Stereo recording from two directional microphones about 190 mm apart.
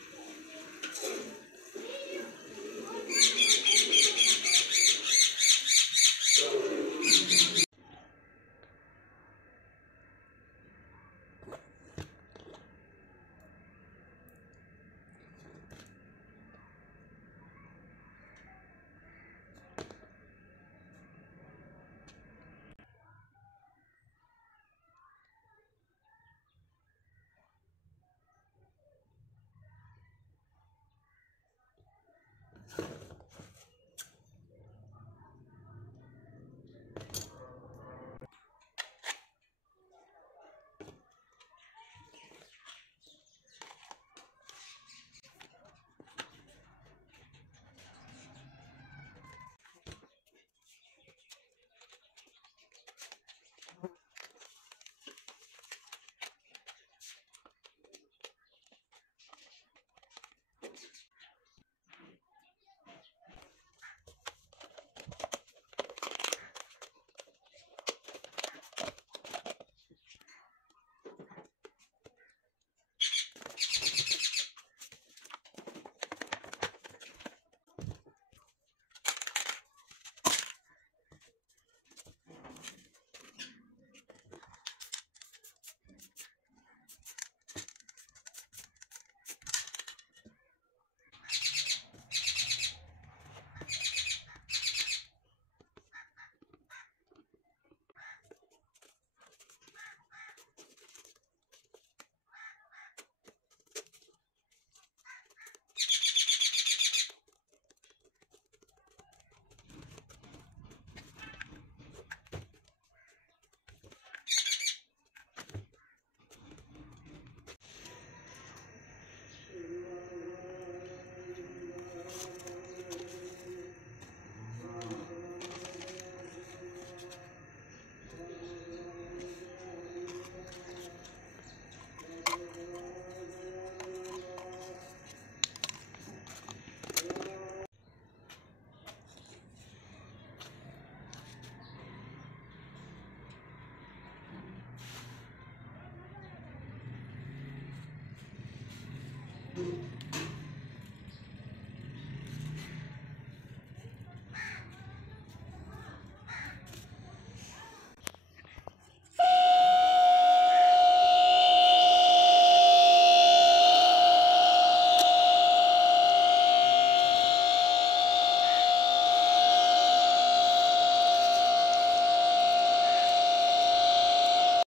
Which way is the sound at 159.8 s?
10° right (ahead or behind).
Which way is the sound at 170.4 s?
10° right (ahead or behind).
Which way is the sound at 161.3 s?
35° right (ahead or behind).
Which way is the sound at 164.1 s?
15° left (ahead or behind).